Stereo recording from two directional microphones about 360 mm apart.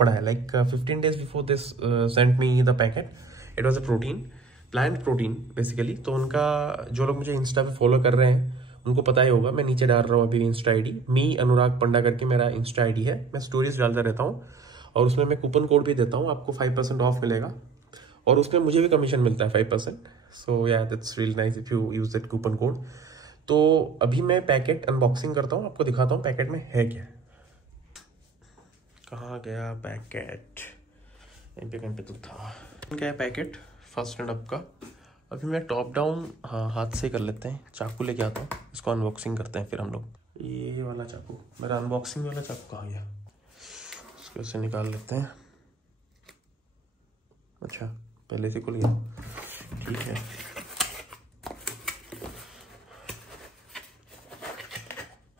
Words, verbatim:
पड़ा है. Like uh, fifteen days before this uh, sent me the packet. It was a protein, plant protein basically. तो उनका जो लोग मुझे इंस्टा पे फॉलो कर रहे हैं उनको पता ही होगा, मैं नीचे डाल रहा हूँ अभी इंस्टा आईडी, मी अनुराग पंडा करके मेरा इंस्टा आईडी है. मैं स्टोरीज डालता रहता हूँ और उसमें मैं कूपन कोड भी देता हूँ, आपको फाइव परसेंट ऑफ मिलेगा और उसमें मुझे भी कमीशन मिलता है फाइव परसेंट. सो या that's really nice if you use that coupon code. तो अभी मैं पैकेट अनबॉक्सिंग करता हूँ, आपको दिखाता हूँ पैकेट में है क्या. कहाँ गया पैकेट, यहीं पे कहीं पे तो था. क्या है पैकेट फर्स्ट एंड अप का. अभी मैं टॉप डाउन हाँ हाथ से कर लेते हैं, चाकू लेके आता हूँ, इसको अनबॉक्सिंग करते हैं फिर हम लोग. ये वाला चाकू, मेरा अनबॉक्सिंग वाला चाकू कहाँ गया, इसको ऐसे निकाल लेते हैं. अच्छा पहले से खुल गया, ठीक है.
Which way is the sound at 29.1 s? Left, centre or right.
Centre.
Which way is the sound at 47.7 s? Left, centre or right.
Centre.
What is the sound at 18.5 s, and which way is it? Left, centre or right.
A man's voice, centre.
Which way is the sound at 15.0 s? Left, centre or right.
Centre.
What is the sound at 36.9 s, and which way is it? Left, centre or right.
Speech, centre.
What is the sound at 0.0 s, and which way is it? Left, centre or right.
Speech, centre.